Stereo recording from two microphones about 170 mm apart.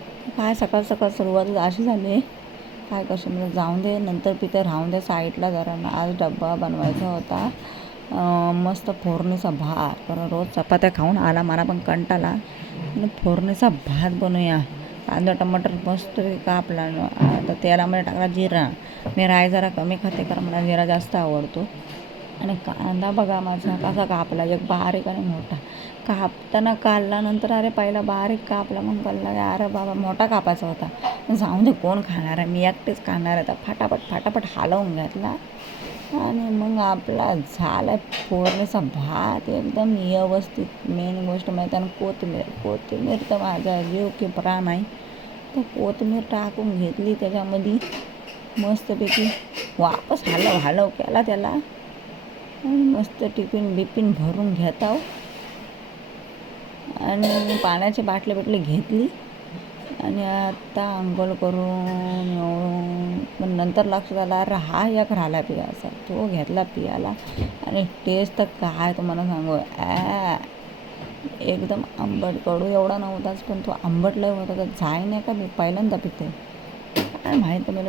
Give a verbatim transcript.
काय सकाळ सकाळ सुरुवात अशी झाली, काय कसं म्हणजे जाऊन दे, नंतर तिथे राहून दे साईडला जरा. आज डब्बा बनवायचा होता, मस्त फोडणीचा भात. कारण रोज चपात्या खाऊन आला, मला पण कंटाळा. आणि फोडणीचा भात बनवूया. कांदा टमाटर मस्त कापला, आता तेलामध्ये टाकला जिरा. मी राय जरा कमी खाते कारण मला जिरा जास्त आवडतो. आणि कांदा बघा माझा कसा कापला, एक बारीक आणि मोठा. कापताना काढल्यानंतर अरे पहिला बारीक कापला, मग कळला अरे बाबा मोठा कापायचा होता. जाऊन दे कोण खाणार आहे, मी एकटेच खाणार आहे. तर फटाफट फटाफट हलवून घेतला आणि मग आपला झाला फोडणीचा भात एकदम व्यवस्थित. मेन गोष्ट माहिती आहे ना, कोथिंबीर. कोथिंबीर तर माझा जीव की प्राण आहे. तर कोथिंबीर टाकून घेतली त्याच्यामध्ये मस्तपैकी, वापस हलव हलव केला त्याला. आणि मस्त टिफिन बिफिन भरून घेताव. आणि पाण्याची बाटली बिटली घेतली. आणि आता अंघोळ करून येऊन पण नंतर लक्षात आला अरे हा एक राहिला पियाचा, तो घेतला पियाला. आणि टेस्ट तर काय तुम्हाला सांगू, ॲ एकदम आंबट. कडू एवढा नव्हताच पण तो आंबट लय होता. तर जाय नाही का मी पहिल्यांदा पिते काय माहीत. मला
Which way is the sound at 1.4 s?
35° right (ahead or behind).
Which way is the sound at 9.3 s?
35° right (ahead or behind).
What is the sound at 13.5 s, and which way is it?
Speech, 50° right (ahead or behind).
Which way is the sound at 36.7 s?
35° right (ahead or behind).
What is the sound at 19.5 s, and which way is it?
A woman's voice, 45° right (ahead or behind).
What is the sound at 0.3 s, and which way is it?
Speech, 35° right (ahead or behind).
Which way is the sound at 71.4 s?
30° right (ahead or behind).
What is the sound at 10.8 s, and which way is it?
Speech, 60° right (ahead or behind).